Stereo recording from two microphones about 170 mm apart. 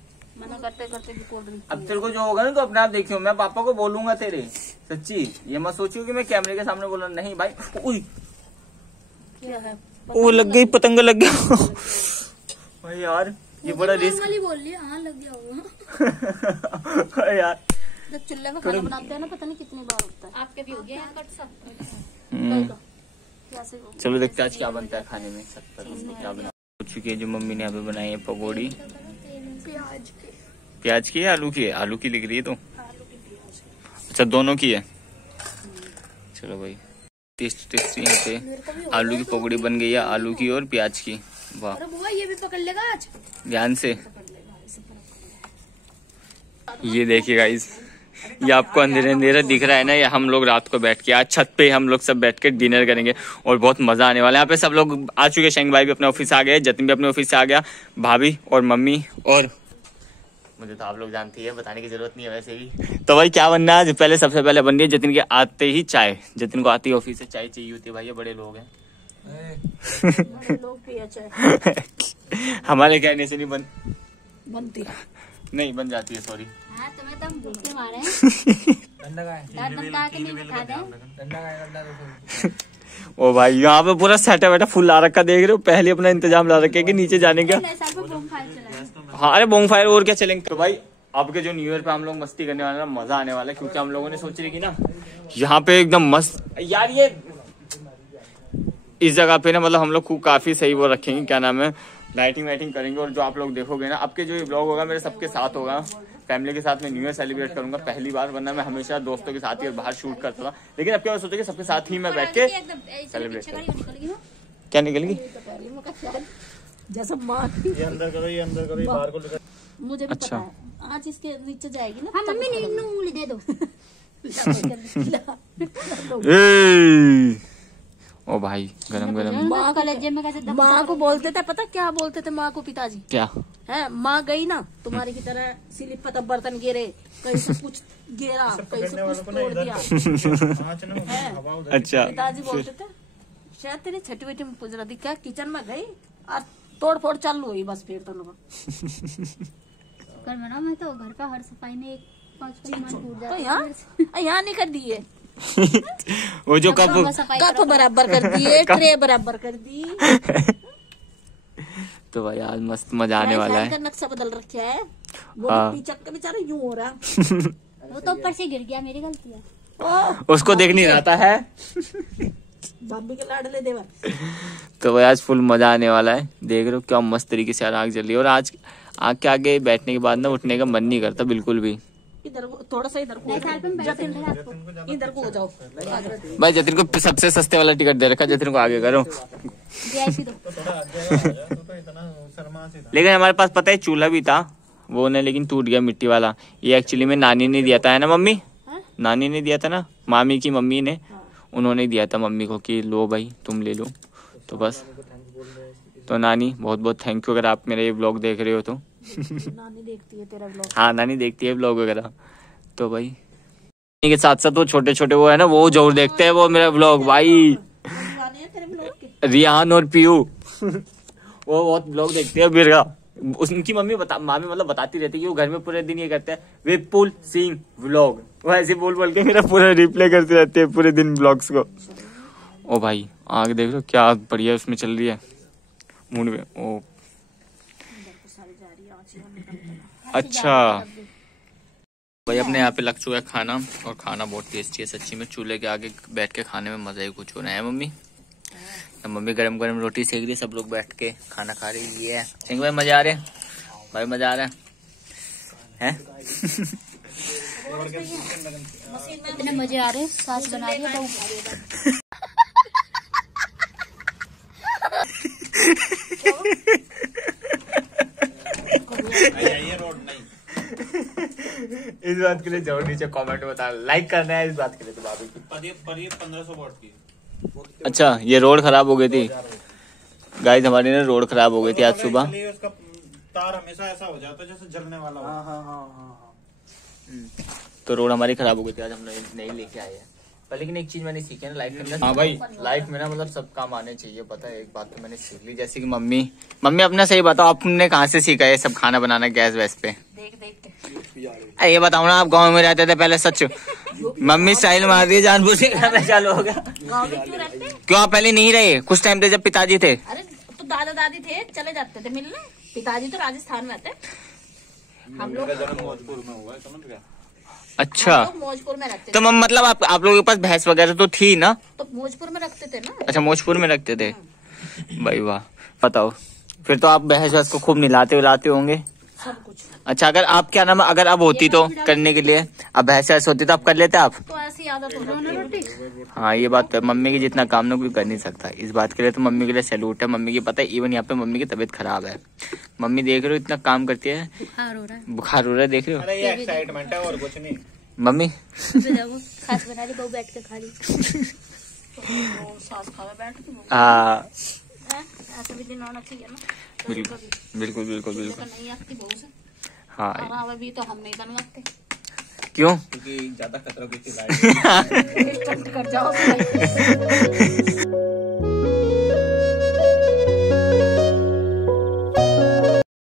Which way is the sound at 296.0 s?
5° left (ahead or behind).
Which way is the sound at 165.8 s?
35° right (ahead or behind).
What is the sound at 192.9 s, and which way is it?
A man's voice, 5° right (ahead or behind).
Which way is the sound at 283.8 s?
70° right (ahead or behind).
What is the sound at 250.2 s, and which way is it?
Speech, 35° right (ahead or behind).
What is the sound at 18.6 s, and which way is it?
Speech, 15° right (ahead or behind).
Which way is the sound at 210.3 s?
20° right (ahead or behind).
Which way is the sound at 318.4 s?
15° right (ahead or behind).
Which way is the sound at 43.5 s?
5° right (ahead or behind).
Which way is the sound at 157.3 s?
55° left (ahead or behind).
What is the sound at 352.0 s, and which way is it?
Speech, 35° right (ahead or behind).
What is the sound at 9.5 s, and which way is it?
A woman's voice, 55° left (ahead or behind).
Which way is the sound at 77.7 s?
30° left (ahead or behind).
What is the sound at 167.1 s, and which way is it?
Speech, 10° right (ahead or behind).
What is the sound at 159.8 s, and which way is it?
Speech, centre (ahead or behind).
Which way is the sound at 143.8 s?
10° right (ahead or behind).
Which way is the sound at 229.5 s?
10° left (ahead or behind).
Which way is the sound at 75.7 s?
15° right (ahead or behind).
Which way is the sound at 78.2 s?
15° left (ahead or behind).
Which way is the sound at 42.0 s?
60° left (ahead or behind).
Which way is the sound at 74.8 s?
10° left (ahead or behind).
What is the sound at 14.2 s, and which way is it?
A woman's voice, 80° right.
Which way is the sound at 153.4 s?
10° right (ahead or behind).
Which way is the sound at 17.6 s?
60° left (ahead or behind).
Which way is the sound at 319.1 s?
Centre (ahead or behind).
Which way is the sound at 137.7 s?
70° right (ahead or behind).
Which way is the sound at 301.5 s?
10° right (ahead or behind).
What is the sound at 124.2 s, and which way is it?
A woman's voice, 90° right.